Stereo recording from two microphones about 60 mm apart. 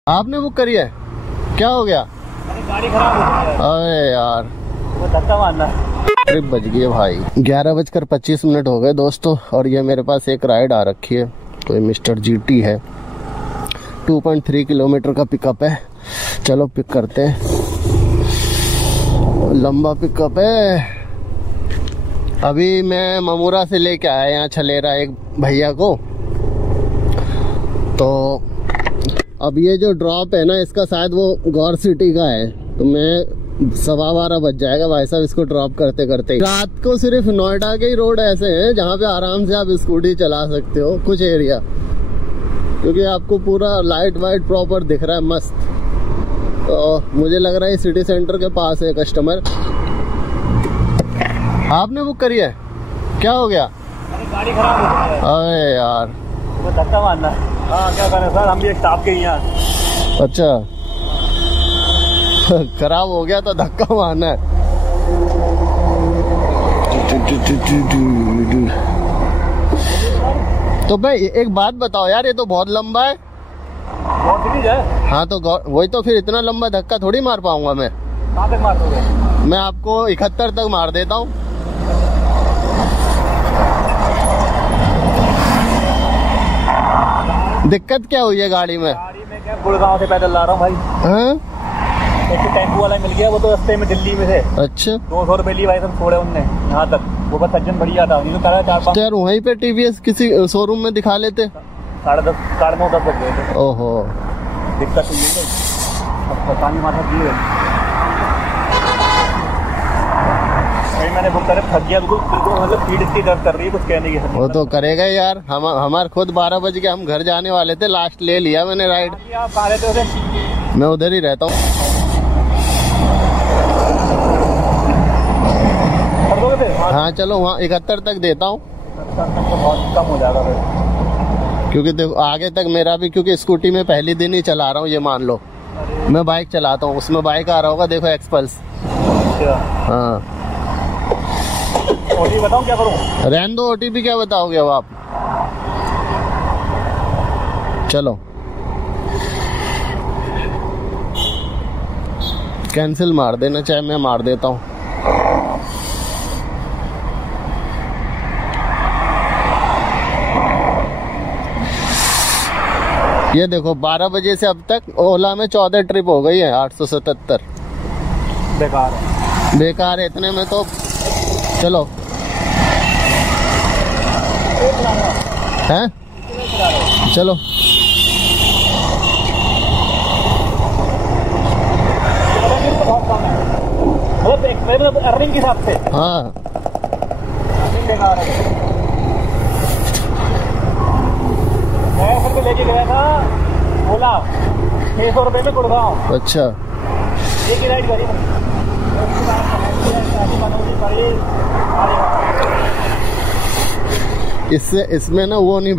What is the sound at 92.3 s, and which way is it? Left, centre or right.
Speech, left.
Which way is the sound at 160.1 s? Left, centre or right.
Left.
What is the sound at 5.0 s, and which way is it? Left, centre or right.
Speech, left.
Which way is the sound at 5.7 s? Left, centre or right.
Left.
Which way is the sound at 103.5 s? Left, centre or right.
Left.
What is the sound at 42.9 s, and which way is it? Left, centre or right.
Speech, left.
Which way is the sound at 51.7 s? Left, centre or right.
Left.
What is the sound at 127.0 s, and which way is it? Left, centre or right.
Speech, left.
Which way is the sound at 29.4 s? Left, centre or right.
Left.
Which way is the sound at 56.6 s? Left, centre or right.
Left.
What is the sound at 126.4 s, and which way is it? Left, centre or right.
Vehicle, left.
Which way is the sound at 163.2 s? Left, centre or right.
Left.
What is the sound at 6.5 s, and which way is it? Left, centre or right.
Speech, left.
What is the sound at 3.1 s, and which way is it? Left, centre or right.
Speech, centre.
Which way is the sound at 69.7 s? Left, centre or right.
Left.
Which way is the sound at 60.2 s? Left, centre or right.
Left.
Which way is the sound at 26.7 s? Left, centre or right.
Left.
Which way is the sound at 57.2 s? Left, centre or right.
Left.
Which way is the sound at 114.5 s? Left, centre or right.
Left.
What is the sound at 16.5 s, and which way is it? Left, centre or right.
Speech, left.